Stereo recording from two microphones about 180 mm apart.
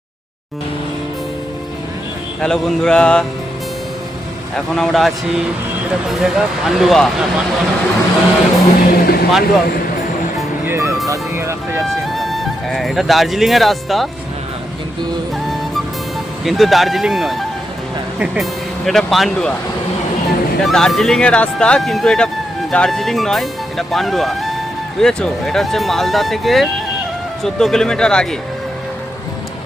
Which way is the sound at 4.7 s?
Centre (ahead or behind).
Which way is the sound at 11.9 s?
Centre (ahead or behind).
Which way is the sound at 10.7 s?
15° right (ahead or behind).